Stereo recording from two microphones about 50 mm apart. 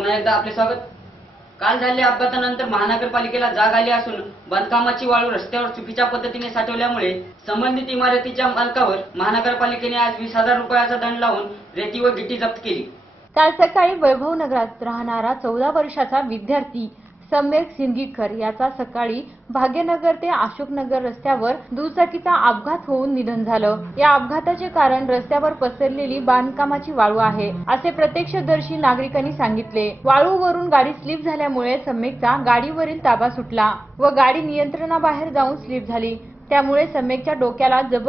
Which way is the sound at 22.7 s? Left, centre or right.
Right.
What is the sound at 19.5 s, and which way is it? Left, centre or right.
A woman's voice, centre.